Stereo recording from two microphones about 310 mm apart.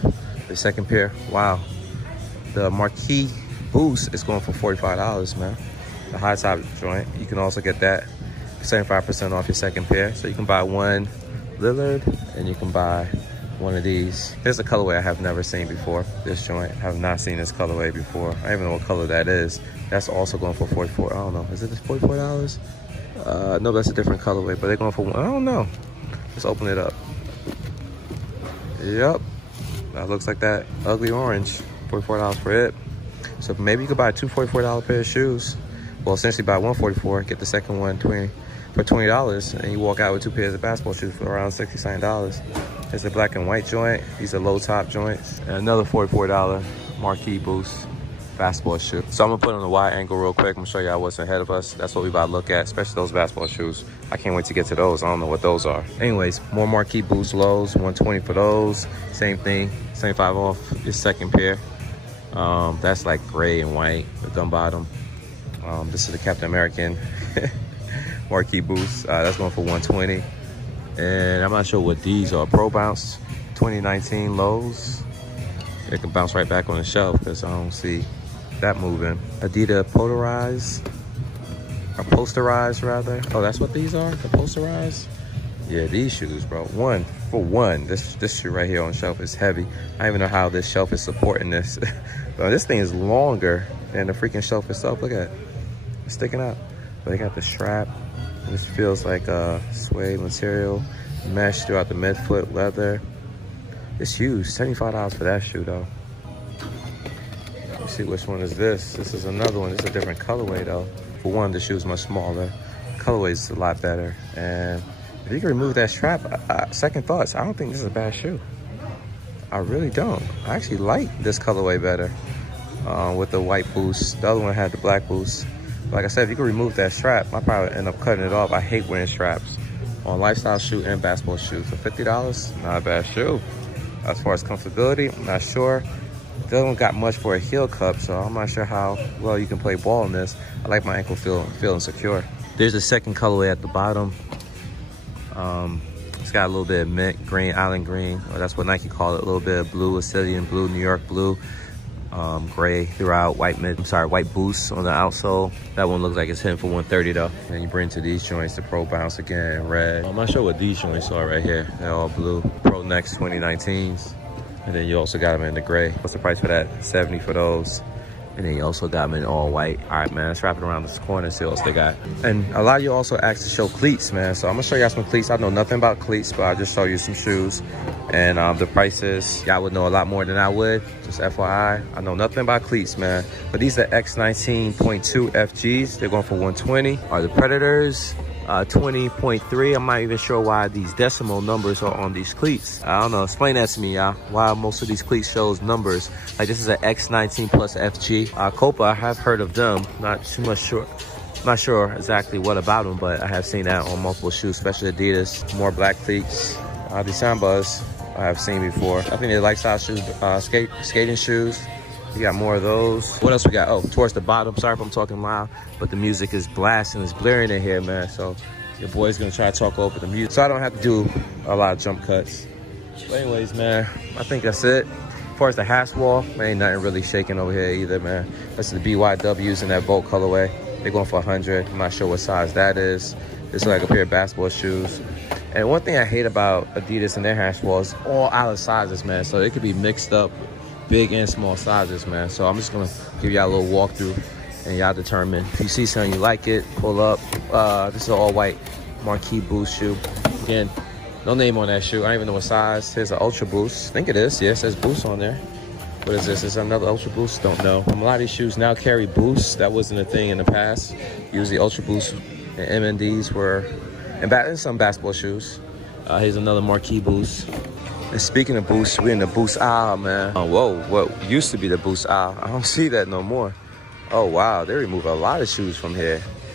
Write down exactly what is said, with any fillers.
The second pair, wow. The Marquee Boost is going for forty-five dollars, man. The high top joint, you can also get that seventy-five percent off your second pair. So you can buy one Lillard and you can buy one of these. Here's a colorway I have never seen before. This joint, I have not seen this colorway before. I don't even know what color that is. That's also going for forty-four. I don't know. Is it just forty-four dollars? Uh, no, that's a different colorway, but they're going for one. I don't know. Let's open it up. Yep. That looks like that ugly orange. forty-four dollars for it. So maybe you could buy two forty-four dollar pair of shoes. Well, essentially buy one forty-four, get the second one twenty for twenty dollars, and you walk out with two pairs of basketball shoes for around sixty something dollars. It's a black and white joint. These are low top joints. And another forty-four dollar Marquee Boost basketball shoe. So I'm gonna put on the wide angle real quick. I'm gonna show y'all what's ahead of us. That's what we about to look at, especially those basketball shoes. I can't wait to get to those. I don't know what those are. Anyways, more Marquee Boost lows, one twenty for those. Same thing, seventy-five off your second pair. Um, that's like gray and white, the gum bottom. Um, this is the Captain American Marquee Boost. Uh, that's going for one twenty. And I'm not sure what these are. Pro Bounce twenty nineteen lows. They can bounce right back on the shelf because I don't see that moving. Adidas Posterized, or Posterized rather. Oh, that's what these are, the Posterized? Yeah, these shoes, bro. One for one. This this shoe right here on the shelf is heavy. I don't even know how this shelf is supporting this. Bro, this thing is longer than the freaking shelf itself. Look at it. It's sticking out. But they got the strap. This feels like a suede material, mesh throughout the midfoot, leather. It's huge. seventy-five dollars for that shoe though. Let's see which one is this. This is another one. This is a different colorway though. For one, the shoe is much smaller. Colorway is a lot better. And if you can remove that strap, uh, second thoughts, I don't think this is a bad shoe. I really don't. I actually like this colorway better uh, with the white boost. The other one had the black boost. Like I said, if you can remove that strap, I probably end up cutting it off. I hate wearing straps on lifestyle shoe and basketball shoes. For fifty dollars, not a bad shoe. As far as comfortability, I'm not sure. They don't got much for a heel cup, so I'm not sure how well you can play ball in this. I like my ankle feel, feeling secure. There's a second colorway at the bottom. Um, it's got a little bit of mint green, island green, or that's what Nike call it. A little bit of blue, Assyrian blue, New York blue. Um, gray throughout, white mid, I'm sorry, white boost on the outsole. That one looks like it's hitting for one thirty though. And you bring to these joints the Pro Bounce again, red. I'm not sure what these joints are right here. They're all blue. Pro Next twenty nineteens. And then you also got them in the gray. What's the price for that? seventy for those. And then you also got them in all white. All right, man, let's wrap it around this corner and see what else they got. And a lot of you also asked to show cleats, man. So I'm gonna show y'all some cleats. I know nothing about cleats, but I'll just show you some shoes. And um, the prices, y'all would know a lot more than I would. Just F Y I, I know nothing about cleats, man. But these are X nineteen point two F Gs. They're going for one twenty. Are the Predators uh, twenty point three. I'm not even sure why these decimal numbers are on these cleats. I don't know. Explain that to me, y'all. Why most of these cleats shows numbers. Like this is an X nineteen plus F G. Uh, Copa, I have heard of them. Not too much sure. Not sure exactly what about them, but I have seen that on multiple shoes, especially Adidas. More black cleats. Uh, the Sambas I have seen before. I think they're lifestyle shoes, uh, skate, skating shoes. We got more of those. What else we got? Oh, towards the bottom. Sorry if I'm talking loud, but the music is blasting. It's blaring in here, man. So your boy's gonna try to talk over the music, so I don't have to do a lot of jump cuts. But anyways, man, I think that's it. As far as the hash wall, man, ain't nothing really shaking over here either, man. That's the B Y Ws in that Volt colorway. They're going for one hundred. I'm not sure what size that is. It's like a pair of basketball shoes. And one thing I hate about Adidas and their hash wall is all out of sizes, man. So it could be mixed up, big and small sizes, man. So I'm just gonna give y'all a little walkthrough and y'all determine. If you see something you like it, pull up. Uh, this is an all white Marquee Boost shoe. Again, no name on that shoe. I don't even know what size. Here's an Ultra Boost. I think it is. Yeah, it says Boost on there. What is this? Is another Ultra Boost? Don't know. A lot of these shoes now carry Boosts. That wasn't a thing in the past. Usually Ultra Boost and M N Ds were, and, and some basketball shoes. Uh, here's another Marquee Boost. And speaking of Boosts, we're in the Boost aisle, man. Oh, whoa, what used to be the Boost aisle. I don't see that no more. Oh, wow, they removed a lot of shoes from here.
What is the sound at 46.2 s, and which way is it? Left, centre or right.
Speech, centre.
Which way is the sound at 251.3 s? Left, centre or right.
Centre.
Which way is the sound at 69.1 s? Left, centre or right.
Centre.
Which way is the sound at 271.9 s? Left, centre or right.
Centre.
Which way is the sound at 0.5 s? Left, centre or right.
Centre.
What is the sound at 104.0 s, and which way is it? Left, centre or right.
Speech, centre.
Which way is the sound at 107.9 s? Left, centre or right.
Centre.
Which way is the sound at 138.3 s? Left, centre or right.
Centre.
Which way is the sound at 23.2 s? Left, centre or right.
Centre.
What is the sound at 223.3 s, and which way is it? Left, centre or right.
Speech, centre.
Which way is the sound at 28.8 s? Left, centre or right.
Centre.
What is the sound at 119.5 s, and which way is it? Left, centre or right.
Speech, centre.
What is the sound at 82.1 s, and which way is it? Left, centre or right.
Speech, centre.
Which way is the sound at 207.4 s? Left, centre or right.
Centre.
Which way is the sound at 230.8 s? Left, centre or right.
Centre.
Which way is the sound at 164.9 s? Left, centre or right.
Centre.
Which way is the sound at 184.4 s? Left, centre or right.
Centre.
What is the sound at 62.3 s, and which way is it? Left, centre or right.
Speech, centre.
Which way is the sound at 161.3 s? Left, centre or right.
Centre.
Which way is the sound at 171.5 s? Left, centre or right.
Left.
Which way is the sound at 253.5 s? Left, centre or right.
Centre.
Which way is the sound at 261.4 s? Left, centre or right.
Centre.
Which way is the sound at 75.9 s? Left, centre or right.
Centre.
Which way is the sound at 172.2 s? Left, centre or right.
Centre.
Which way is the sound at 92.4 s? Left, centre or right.
Centre.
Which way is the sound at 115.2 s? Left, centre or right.
Centre.